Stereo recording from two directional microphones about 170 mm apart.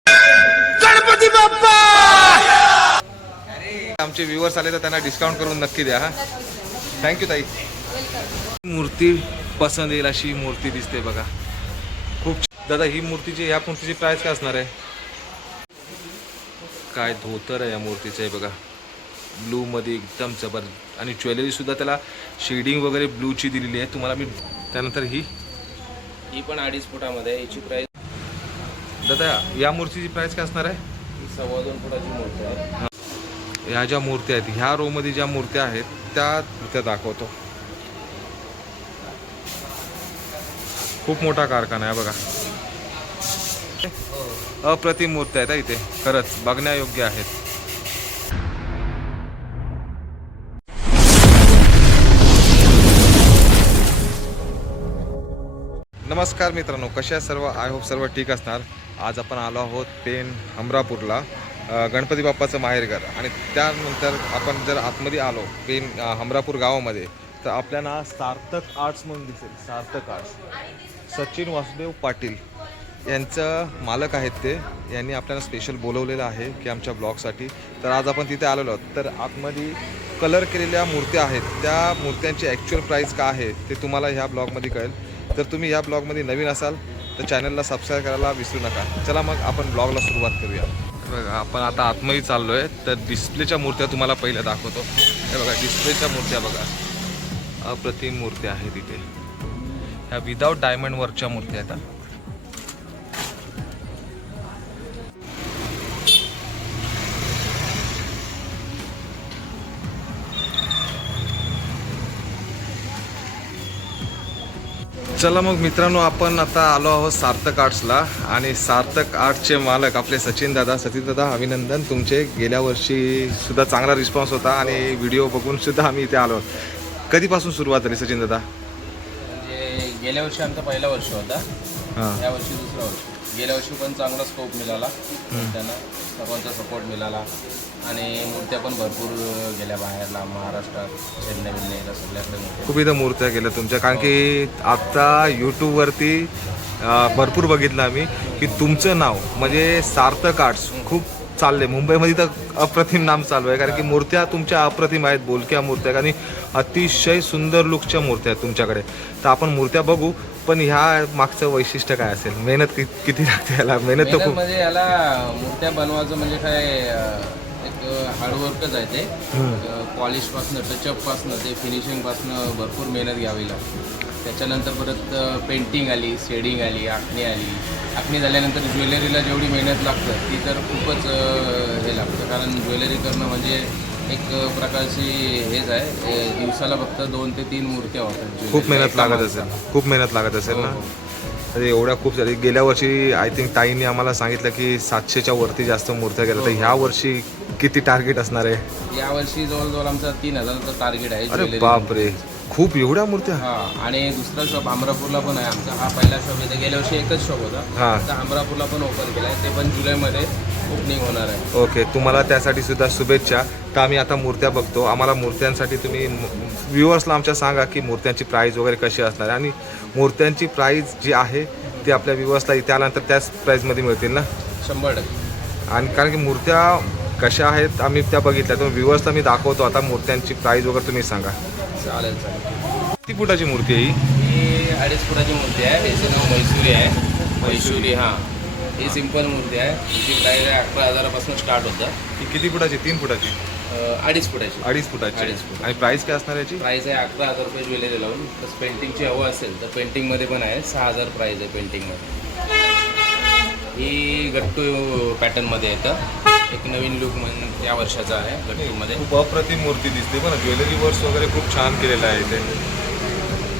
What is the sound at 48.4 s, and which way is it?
Music, centre (ahead or behind).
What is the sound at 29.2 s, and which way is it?
Speech, centre (ahead or behind).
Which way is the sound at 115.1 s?
Centre (ahead or behind).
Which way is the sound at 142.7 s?
10° right (ahead or behind).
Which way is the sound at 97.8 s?
5° right (ahead or behind).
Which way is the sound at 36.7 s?
5° right (ahead or behind).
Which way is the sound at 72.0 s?
Centre (ahead or behind).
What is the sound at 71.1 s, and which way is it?
Speech, centre (ahead or behind).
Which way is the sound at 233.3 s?
5° right (ahead or behind).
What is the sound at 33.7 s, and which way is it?
Speech, 5° right (ahead or behind).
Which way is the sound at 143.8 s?
10° right (ahead or behind).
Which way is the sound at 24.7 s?
5° right (ahead or behind).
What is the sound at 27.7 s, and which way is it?
Speech, 35° right (ahead or behind).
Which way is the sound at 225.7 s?
10° right (ahead or behind).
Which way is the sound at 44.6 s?
10° right (ahead or behind).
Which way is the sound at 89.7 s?
5° left (ahead or behind).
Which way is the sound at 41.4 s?
Centre (ahead or behind).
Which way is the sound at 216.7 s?
15° right (ahead or behind).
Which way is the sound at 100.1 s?
Centre (ahead or behind).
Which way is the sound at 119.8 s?
Centre (ahead or behind).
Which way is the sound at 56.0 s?
Centre (ahead or behind).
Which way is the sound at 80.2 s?
5° left (ahead or behind).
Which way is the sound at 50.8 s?
Centre (ahead or behind).